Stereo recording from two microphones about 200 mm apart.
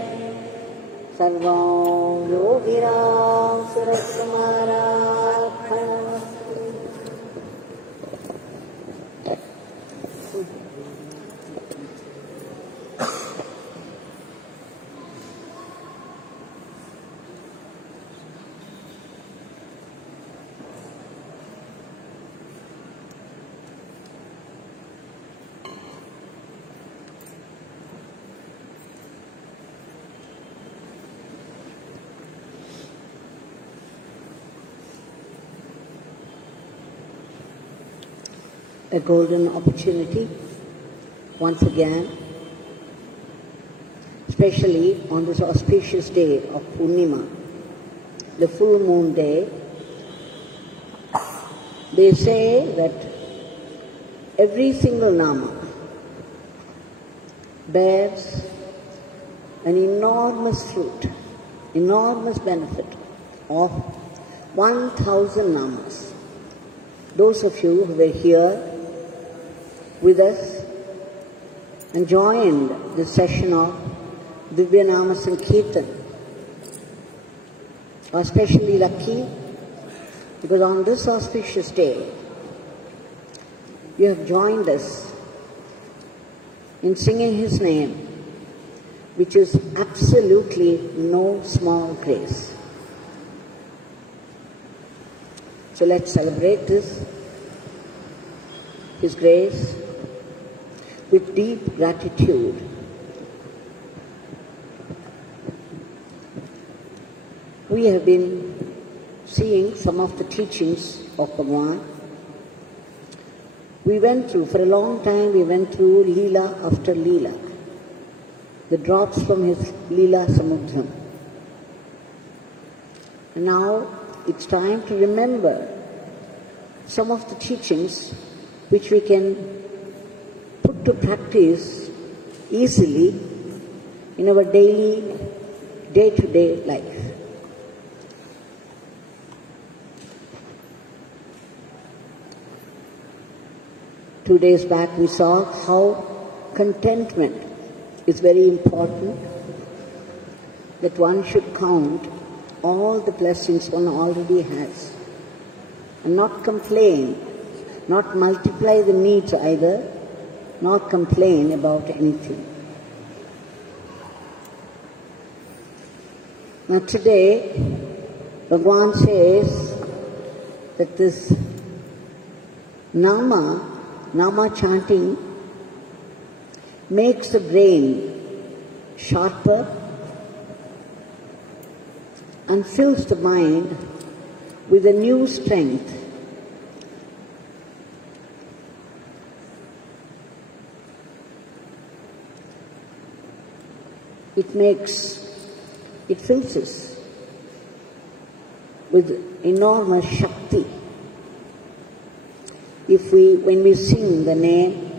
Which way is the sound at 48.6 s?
40° right (ahead or behind).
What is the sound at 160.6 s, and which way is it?
A man's voice, 40° right (ahead or behind).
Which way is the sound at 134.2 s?
40° right (ahead or behind).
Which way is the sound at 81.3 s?
50° right (ahead or behind).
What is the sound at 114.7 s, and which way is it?
A woman's voice, 35° right (ahead or behind).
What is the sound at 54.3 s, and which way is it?
Speech, 40° right (ahead or behind).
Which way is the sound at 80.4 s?
40° right (ahead or behind).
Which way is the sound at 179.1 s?
35° right (ahead or behind).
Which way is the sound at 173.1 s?
35° right (ahead or behind).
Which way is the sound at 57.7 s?
40° right (ahead or behind).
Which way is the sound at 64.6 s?
50° right (ahead or behind).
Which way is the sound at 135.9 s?
40° right (ahead or behind).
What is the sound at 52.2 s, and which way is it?
Speech, 40° right (ahead or behind).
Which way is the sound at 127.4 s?
90° right.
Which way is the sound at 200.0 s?
50° right (ahead or behind).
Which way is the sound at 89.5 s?
25° right (ahead or behind).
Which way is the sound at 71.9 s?
30° right (ahead or behind).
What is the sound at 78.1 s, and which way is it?
A man's voice, 50° right (ahead or behind).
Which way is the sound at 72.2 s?
45° right (ahead or behind).